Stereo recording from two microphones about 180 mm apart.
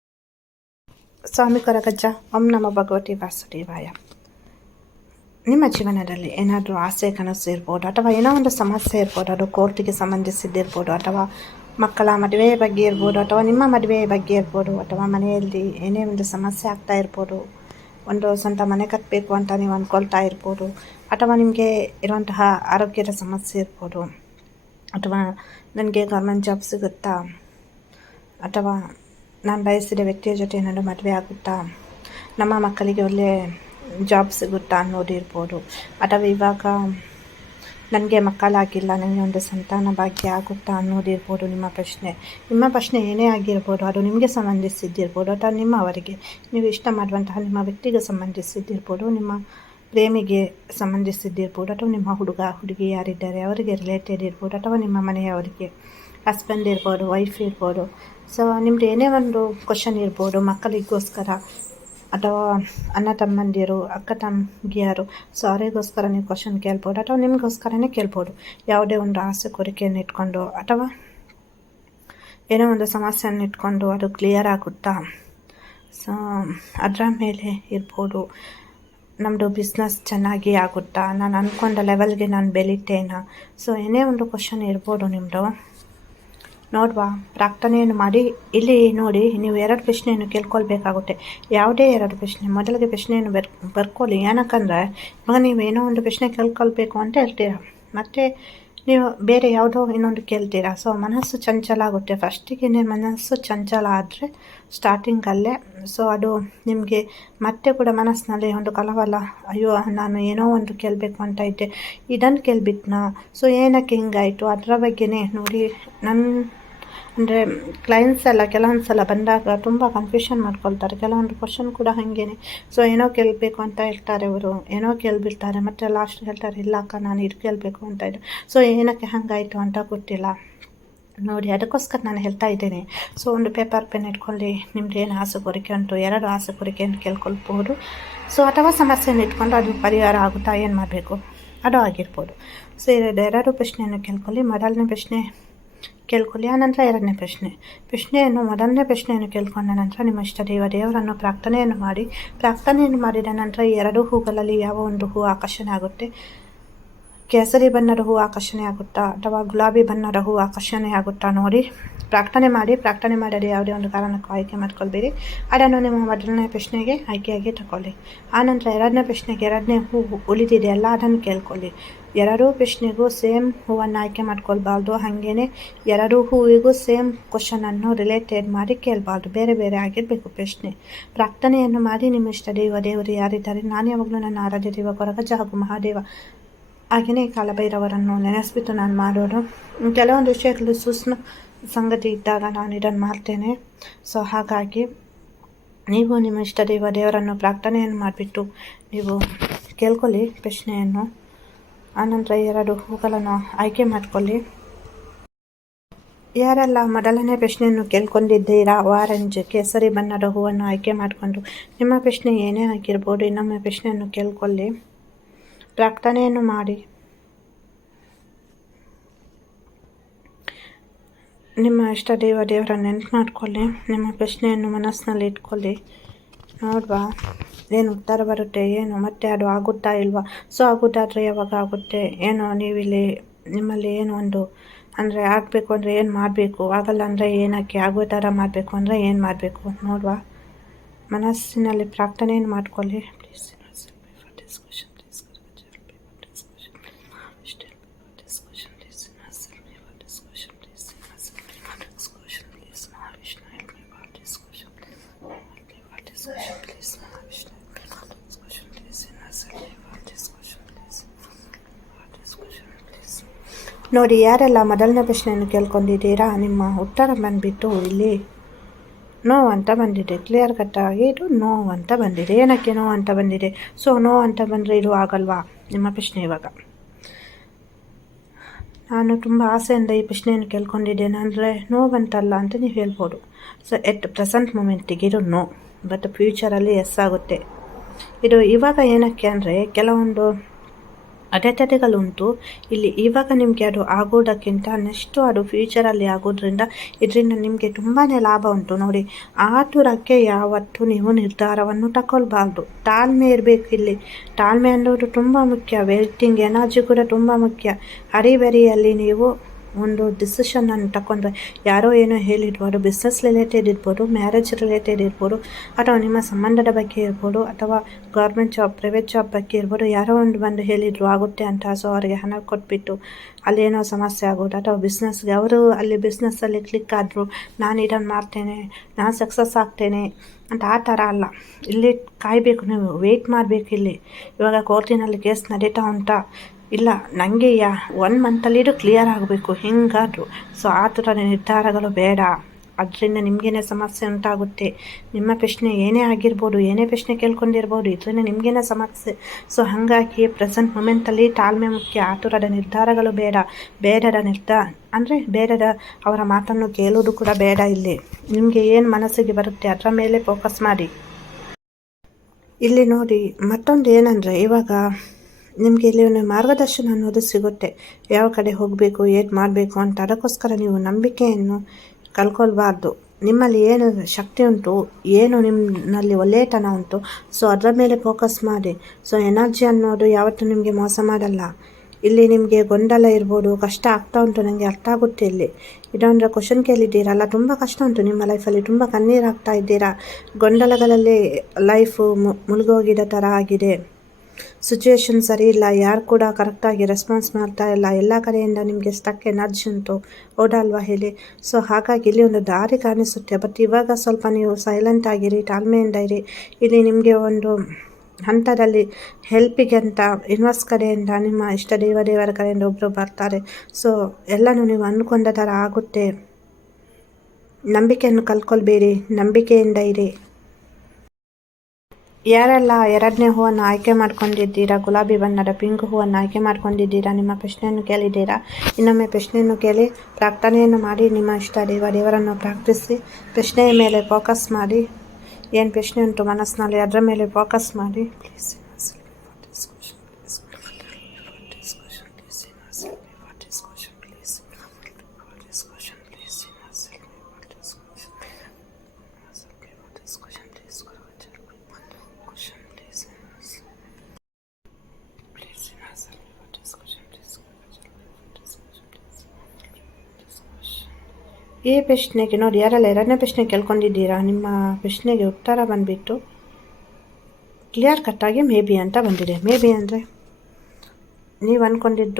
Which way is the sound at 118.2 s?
Centre (ahead or behind).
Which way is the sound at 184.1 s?
15° right (ahead or behind).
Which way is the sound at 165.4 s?
5° right (ahead or behind).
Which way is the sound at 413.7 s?
15° left (ahead or behind).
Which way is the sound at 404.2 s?
Centre (ahead or behind).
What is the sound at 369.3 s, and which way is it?
Speech, centre (ahead or behind).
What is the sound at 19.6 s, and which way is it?
Speech, 20° right (ahead or behind).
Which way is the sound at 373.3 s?
15° left (ahead or behind).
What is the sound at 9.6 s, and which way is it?
A woman's voice, centre (ahead or behind).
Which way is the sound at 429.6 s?
35° left (ahead or behind).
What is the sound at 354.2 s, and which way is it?
Speech, centre (ahead or behind).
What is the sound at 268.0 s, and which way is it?
A woman's voice, centre (ahead or behind).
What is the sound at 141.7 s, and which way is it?
A woman's voice, centre (ahead or behind).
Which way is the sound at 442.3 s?
35° left (ahead or behind).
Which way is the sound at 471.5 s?
20° left (ahead or behind).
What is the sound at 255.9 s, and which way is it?
Whispering, centre (ahead or behind).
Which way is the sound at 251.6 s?
Centre (ahead or behind).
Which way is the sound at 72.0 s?
Centre (ahead or behind).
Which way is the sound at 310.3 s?
Centre (ahead or behind).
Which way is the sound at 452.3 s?
15° left (ahead or behind).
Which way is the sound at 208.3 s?
15° left (ahead or behind).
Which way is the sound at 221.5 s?
Centre (ahead or behind).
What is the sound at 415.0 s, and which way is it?
A woman's voice, centre (ahead or behind).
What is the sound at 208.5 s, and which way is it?
A woman's voice, centre (ahead or behind).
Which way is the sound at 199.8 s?
15° left (ahead or behind).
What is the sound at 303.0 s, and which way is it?
Speech, 20° left (ahead or behind).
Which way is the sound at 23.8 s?
Centre (ahead or behind).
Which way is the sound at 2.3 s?
Centre (ahead or behind).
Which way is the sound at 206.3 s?
15° left (ahead or behind).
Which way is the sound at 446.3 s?
35° left (ahead or behind).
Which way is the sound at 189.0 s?
15° right (ahead or behind).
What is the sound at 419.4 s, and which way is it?
Speech, 45° left (ahead or behind).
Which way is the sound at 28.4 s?
Centre (ahead or behind).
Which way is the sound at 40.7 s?
Centre (ahead or behind).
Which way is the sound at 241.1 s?
Centre (ahead or behind).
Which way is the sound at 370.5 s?
20° left (ahead or behind).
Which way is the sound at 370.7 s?
Centre (ahead or behind).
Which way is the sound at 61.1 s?
15° right (ahead or behind).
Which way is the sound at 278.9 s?
10° left (ahead or behind).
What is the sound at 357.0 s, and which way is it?
Speech, centre (ahead or behind).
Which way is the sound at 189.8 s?
15° right (ahead or behind).